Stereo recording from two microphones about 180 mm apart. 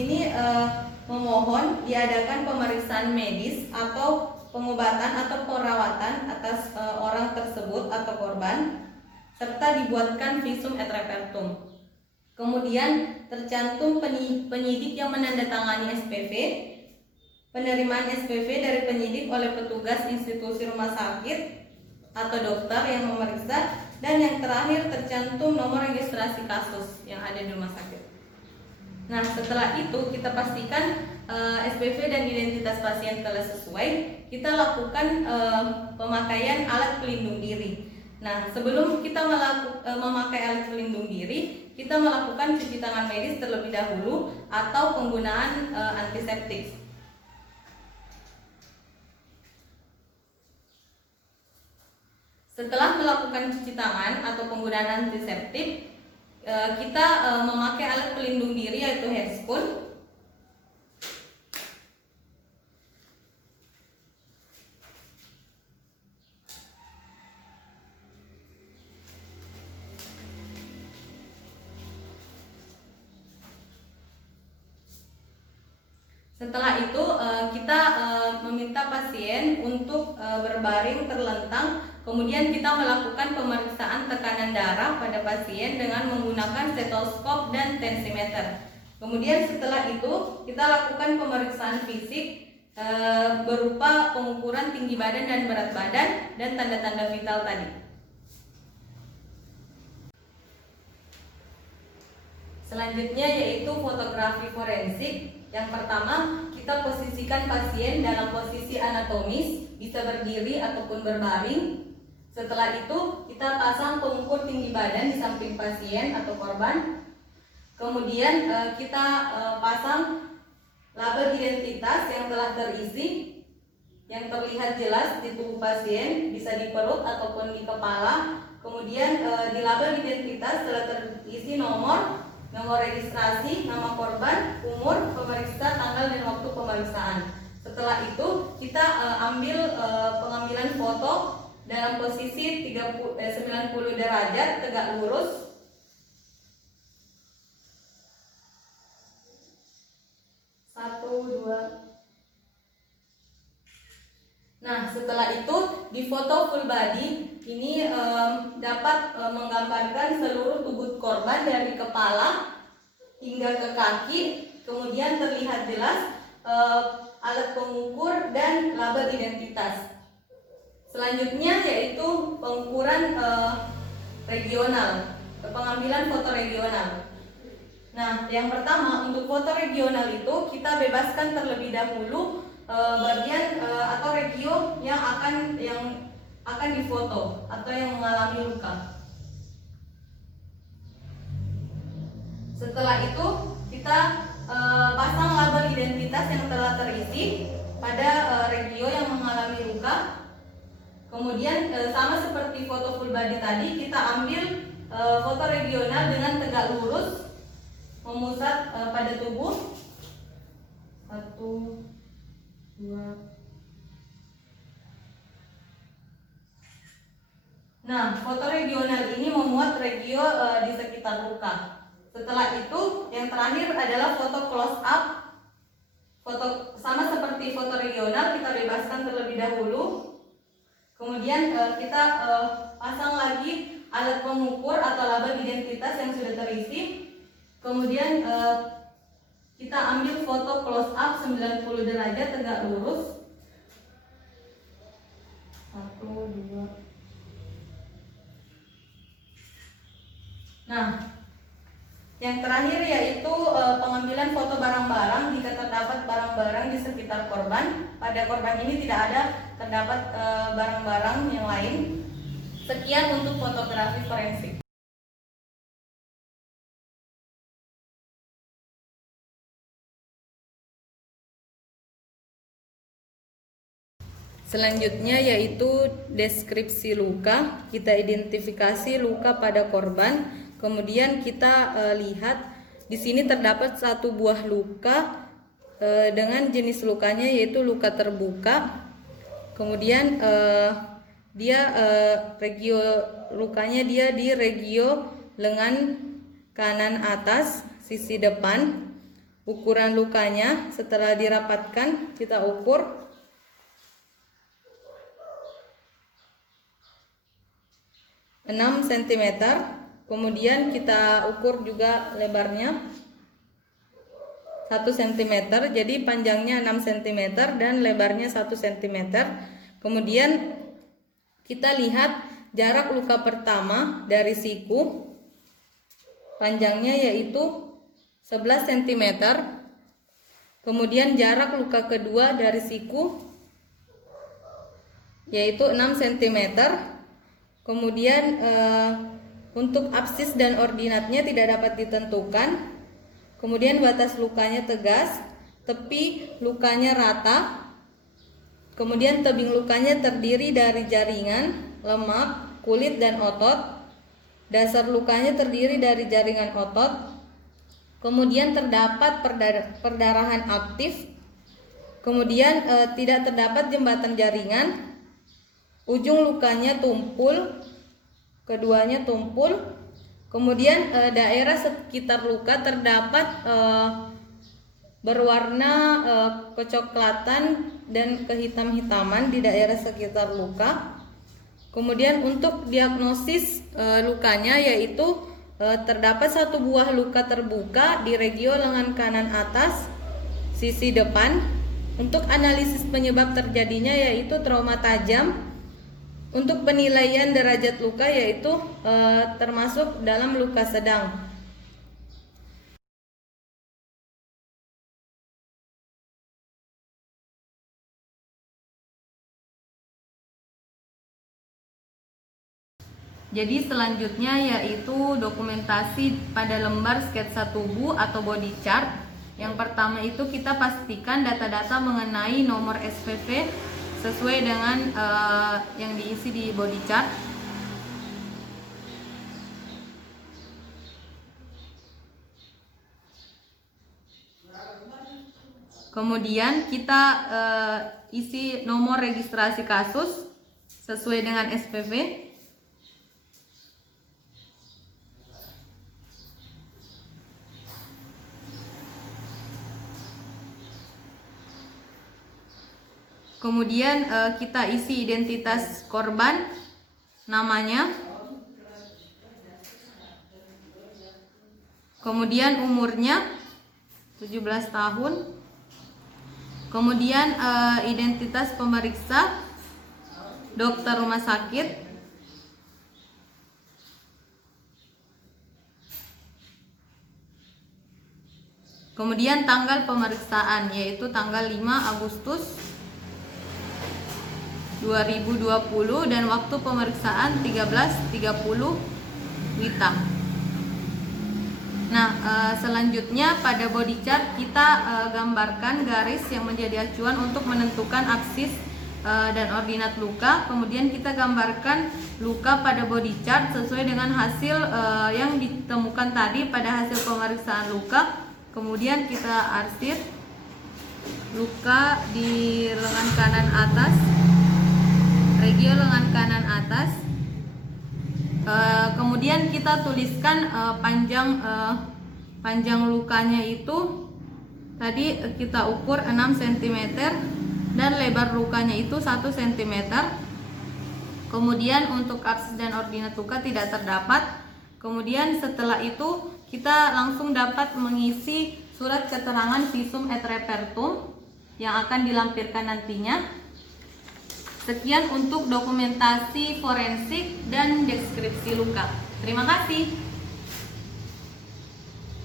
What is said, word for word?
Ini uh, memohon diadakan pemeriksaan medis atau pengobatan atau perawatan atas uh, orang tersebut atau korban, serta dibuatkan visum et repertum. Kemudian tercantum penyidik yang menandatangani S P V, penerimaan S P V dari penyidik oleh petugas institusi rumah sakit atau dokter yang memeriksa, dan yang terakhir tercantum nomor registrasi kasus yang ada di rumah sakit. Nah, setelah itu kita pastikan uh, S P V dan identitas pasien telah sesuai, kita lakukan uh, pemakaian alat pelindung diri. Nah, sebelum kita melaku, uh, memakai alat pelindung diri, kita melakukan cuci tangan medis terlebih dahulu atau penggunaan uh, antiseptik. Setelah melakukan cuci tangan atau penggunaan antiseptik, kita memakai alat pelindung diri yaitu handscoon. Setelah itu kita meminta pasien untuk berbaring terlentang. Kemudian kita melakukan pemeriksaan tekanan darah pada pasien dengan menggunakan stetoskop dan tensimeter. Kemudian setelah itu kita lakukan pemeriksaan fisik e, berupa pengukuran tinggi badan dan berat badan dan tanda-tanda vital tadi. Selanjutnya yaitu fotografi forensik. Yang pertama, kita posisikan pasien dalam posisi anatomis, bisa berdiri ataupun berbaring. Setelah itu kita pasang pengukur tinggi badan di samping pasien atau korban. Kemudian eh, kita eh, pasang label identitas yang telah terisi, yang terlihat jelas di tubuh pasien, bisa di perut ataupun di kepala. Kemudian eh, di label identitas telah terisi nomor, nomor registrasi, nama korban, umur, pemeriksa, tanggal dan waktu pemeriksaan. Setelah itu kita eh, ambil eh, pengambilan foto dalam posisi tiga puluh, eh, sembilan puluh derajat tegak lurus. Satu, dua. Nah, setelah itu di foto full body ini eh, dapat eh, menggambarkan seluruh tubuh korban dari kepala hingga ke kaki. Kemudian terlihat jelas eh, alat pengukur dan label identitas. Selanjutnya yaitu pengukuran eh, regional, pengambilan foto regional. Nah, yang pertama untuk foto regional itu kita bebaskan terlebih dahulu eh, bagian eh, atau regio yang akan yang akan difoto atau yang mengalami luka. Setelah itu kita eh, pasang label identitas yang telah terisi pada eh, regio yang mengalami luka. Kemudian e, sama seperti foto full body tadi, kita ambil e, foto regional dengan tegak lurus, memusat e, pada tubuh. Satu, dua. Nah, foto regional ini memuat regio e, di sekitar luka. Setelah itu, yang terakhir adalah foto close up. Foto sama seperti foto regional, kita bebaskan terlebih dahulu. Kemudian uh, kita uh, pasang lagi alat pengukur atau label identitas yang sudah terisi. Kemudian uh, kita ambil foto close up sembilan puluh derajat tegak lurus. Satu, dua. Nah, yang terakhir yaitu uh, pengambilan foto barang-barang jika terdapat barang-barang di sekitar korban. Pada korban ini tidak ada terdapat barang-barang uh, yang lain. Sekian untuk fotografi forensik. Selanjutnya yaitu deskripsi luka. Kita identifikasi luka pada korban. Kemudian kita uh, lihat di sini terdapat satu buah luka e, dengan jenis lukanya yaitu luka terbuka. Kemudian e, dia e, regio lukanya dia di regio lengan kanan atas sisi depan. Ukuran lukanya setelah dirapatkan kita ukur. enam sentimeter. Kemudian kita ukur juga lebarnya satu sentimeter. Jadi panjangnya enam sentimeter dan lebarnya satu sentimeter. Kemudian kita lihat jarak luka pertama dari siku. Panjangnya yaitu sebelas sentimeter. Kemudian jarak luka kedua dari siku yaitu enam sentimeter. Kemudian eh, untuk absis dan ordinatnya tidak dapat ditentukan. Kemudian batas lukanya tegas, tepi lukanya rata. Kemudian tebing lukanya terdiri dari jaringan, lemak, kulit dan otot. Dasar lukanya terdiri dari jaringan otot. Kemudian terdapat perdarahan aktif. Kemudian e, tidak terdapat jembatan jaringan. Ujung lukanya tumpul, keduanya tumpul. Kemudian e, daerah sekitar luka terdapat e, berwarna e, kecoklatan dan kehitam-hitaman di daerah sekitar luka. Kemudian untuk diagnosis e, lukanya yaitu terdapat satu buah luka terbuka di regio lengan kanan atas sisi depan. Untuk analisis penyebab terjadinya yaitu trauma tajam. Untuk penilaian derajat luka yaitu eh, termasuk dalam luka sedang. Jadi selanjutnya yaitu dokumentasi pada lembar sketsa tubuh atau body chart. Yang pertama itu kita pastikan data-data mengenai nomor S P V sesuai dengan uh, yang diisi di body chart. Kemudian kita uh, isi nomor registrasi kasus sesuai dengan S P V. Kemudian eh, kita isi identitas korban, namanya, kemudian umurnya tujuh belas tahun, kemudian eh, identitas pemeriksa, dokter rumah sakit, kemudian tanggal pemeriksaan yaitu tanggal lima Agustus dua ribu dua puluh dan waktu pemeriksaan tiga belas tiga puluh W I T A. Nah, e, selanjutnya pada body chart kita e, gambarkan garis yang menjadi acuan untuk menentukan absis e, dan ordinat luka. Kemudian kita gambarkan luka pada body chart sesuai dengan hasil e, yang ditemukan tadi pada hasil pemeriksaan luka. Kemudian kita arsir luka di lengan kanan atas, regio lengan kanan atas. E, kemudian kita tuliskan e, panjang e, panjang lukanya itu tadi kita ukur enam sentimeter dan lebar lukanya itu satu sentimeter. Kemudian untuk absis dan ordinat luka tidak terdapat. Kemudian setelah itu kita langsung dapat mengisi surat keterangan visum et repertum yang akan dilampirkan nantinya. Sekian untuk dokumentasi forensik dan deskripsi luka. Terima kasih.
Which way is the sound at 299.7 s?
60° left (ahead or behind).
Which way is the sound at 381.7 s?
50° left (ahead or behind).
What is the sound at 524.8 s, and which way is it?
Music, 5° right (ahead or behind).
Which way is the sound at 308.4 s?
55° left (ahead or behind).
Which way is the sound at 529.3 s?
Centre (ahead or behind).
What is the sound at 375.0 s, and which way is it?
Speech, 50° left (ahead or behind).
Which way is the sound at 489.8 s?
Centre (ahead or behind).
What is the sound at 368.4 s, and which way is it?
Speech, 60° left (ahead or behind).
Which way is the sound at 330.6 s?
55° left (ahead or behind).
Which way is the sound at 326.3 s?
55° left (ahead or behind).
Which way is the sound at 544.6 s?
5° left (ahead or behind).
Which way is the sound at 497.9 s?
Centre (ahead or behind).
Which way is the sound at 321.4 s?
60° left (ahead or behind).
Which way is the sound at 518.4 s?
5° right (ahead or behind).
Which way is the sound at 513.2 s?
5° right (ahead or behind).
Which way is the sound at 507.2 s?
5° left (ahead or behind).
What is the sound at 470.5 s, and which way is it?
A woman's voice, centre (ahead or behind).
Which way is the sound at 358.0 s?
50° left (ahead or behind).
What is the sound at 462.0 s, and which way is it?
A woman's voice, centre (ahead or behind).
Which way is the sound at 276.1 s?
60° left (ahead or behind).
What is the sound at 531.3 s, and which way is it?
A woman's voice, centre (ahead or behind).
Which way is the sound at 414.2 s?
5° left (ahead or behind).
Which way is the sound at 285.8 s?
65° left (ahead or behind).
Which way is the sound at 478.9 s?
Centre (ahead or behind).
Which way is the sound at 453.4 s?
Centre (ahead or behind).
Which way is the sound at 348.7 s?
55° left (ahead or behind).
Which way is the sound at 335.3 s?
55° left (ahead or behind).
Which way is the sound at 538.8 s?
15° left (ahead or behind).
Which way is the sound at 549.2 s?
5° left (ahead or behind).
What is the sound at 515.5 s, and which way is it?
Music, centre (ahead or behind).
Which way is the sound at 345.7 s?
55° left (ahead or behind).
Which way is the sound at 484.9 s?
Centre (ahead or behind).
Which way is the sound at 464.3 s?
Centre (ahead or behind).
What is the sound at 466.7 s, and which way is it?
A woman's voice, centre (ahead or behind).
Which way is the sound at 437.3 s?
Centre (ahead or behind).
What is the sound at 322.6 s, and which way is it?
A woman's voice, 55° left (ahead or behind).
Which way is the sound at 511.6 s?
5° right (ahead or behind).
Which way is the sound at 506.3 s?
5° left (ahead or behind).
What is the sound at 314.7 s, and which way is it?
A woman's voice, 50° left (ahead or behind).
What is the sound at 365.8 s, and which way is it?
A woman's voice, 55° left (ahead or behind).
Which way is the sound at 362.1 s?
55° left (ahead or behind).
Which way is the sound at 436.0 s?
Centre (ahead or behind).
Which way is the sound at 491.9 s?
Centre (ahead or behind).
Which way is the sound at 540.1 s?
5° left (ahead or behind).